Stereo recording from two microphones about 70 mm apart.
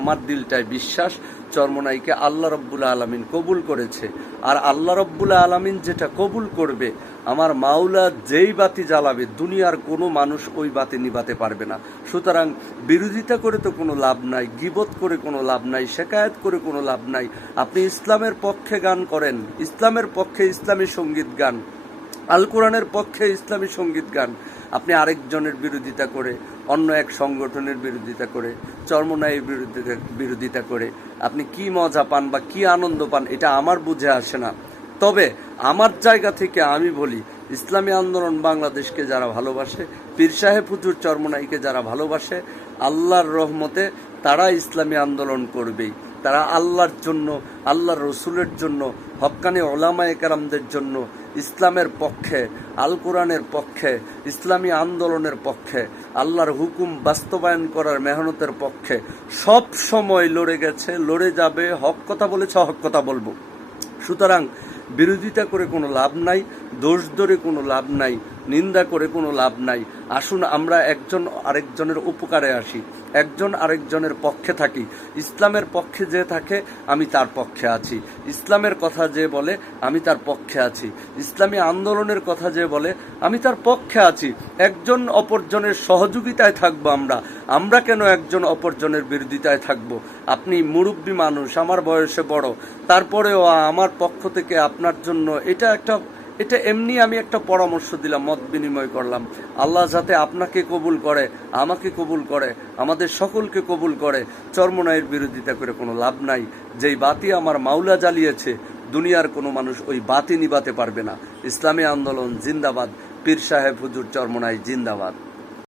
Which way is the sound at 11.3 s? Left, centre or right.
Left.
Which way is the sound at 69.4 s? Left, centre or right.
Left.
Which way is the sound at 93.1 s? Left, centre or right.
Left.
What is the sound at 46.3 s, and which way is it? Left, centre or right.
A man's voice, left.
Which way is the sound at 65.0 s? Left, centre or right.
Left.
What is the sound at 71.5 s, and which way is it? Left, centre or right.
A man's voice, left.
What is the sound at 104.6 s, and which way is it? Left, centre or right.
A man's voice, left.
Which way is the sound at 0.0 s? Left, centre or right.
Left.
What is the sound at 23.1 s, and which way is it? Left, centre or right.
A man's voice, left.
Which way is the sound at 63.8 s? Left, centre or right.
Left.